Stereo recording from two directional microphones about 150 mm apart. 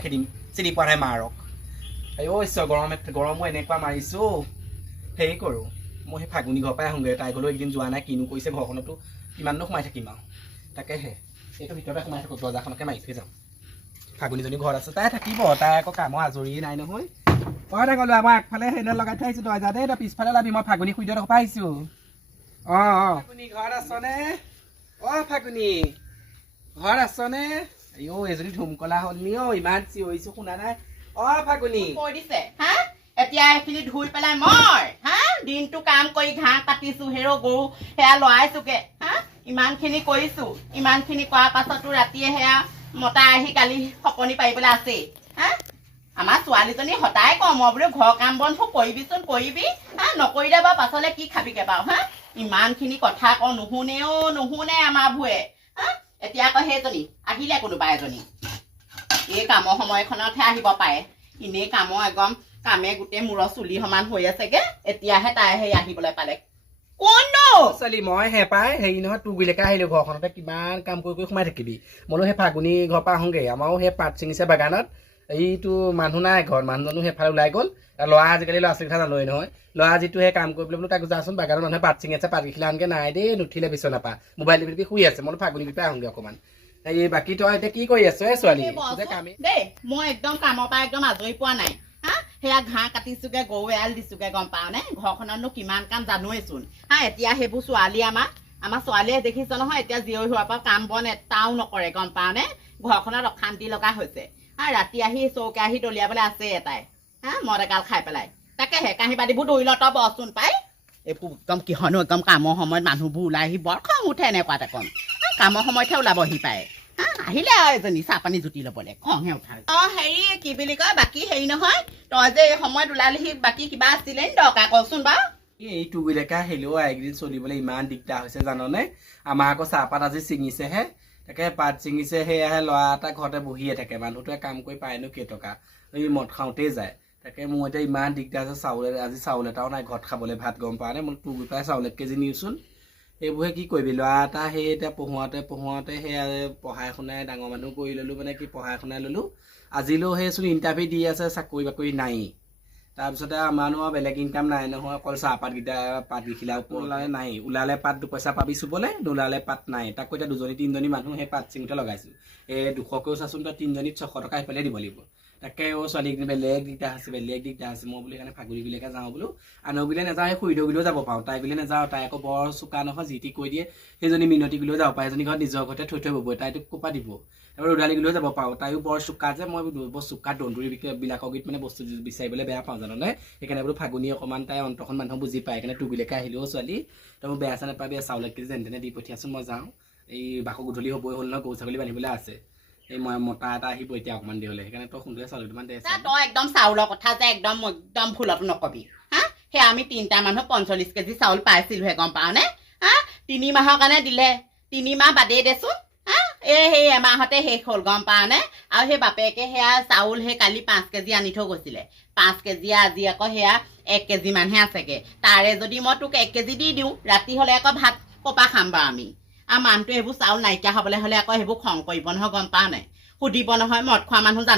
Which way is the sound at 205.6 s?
35° right (ahead or behind).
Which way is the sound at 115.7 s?
5° left (ahead or behind).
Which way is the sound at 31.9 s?
5° right (ahead or behind).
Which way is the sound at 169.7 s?
10° right (ahead or behind).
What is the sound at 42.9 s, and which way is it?
A woman's voice, 10° right (ahead or behind).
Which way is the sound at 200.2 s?
10° right (ahead or behind).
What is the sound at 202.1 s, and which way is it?
Baby laughter, 5° right (ahead or behind).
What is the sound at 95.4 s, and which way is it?
A woman's voice, centre (ahead or behind).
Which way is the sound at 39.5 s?
5° right (ahead or behind).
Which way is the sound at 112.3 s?
10° left (ahead or behind).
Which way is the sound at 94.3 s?
20° right (ahead or behind).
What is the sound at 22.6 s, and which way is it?
A woman's voice, centre (ahead or behind).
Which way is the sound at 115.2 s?
5° left (ahead or behind).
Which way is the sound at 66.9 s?
5° right (ahead or behind).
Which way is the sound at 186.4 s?
10° right (ahead or behind).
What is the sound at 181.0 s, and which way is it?
A man's voice, 15° right (ahead or behind).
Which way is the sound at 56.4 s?
Centre (ahead or behind).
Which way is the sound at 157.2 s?
10° right (ahead or behind).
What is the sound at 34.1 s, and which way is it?
A woman's voice, centre (ahead or behind).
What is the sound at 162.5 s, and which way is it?
Speech, 10° right (ahead or behind).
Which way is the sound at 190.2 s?
10° right (ahead or behind).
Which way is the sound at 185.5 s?
40° right (ahead or behind).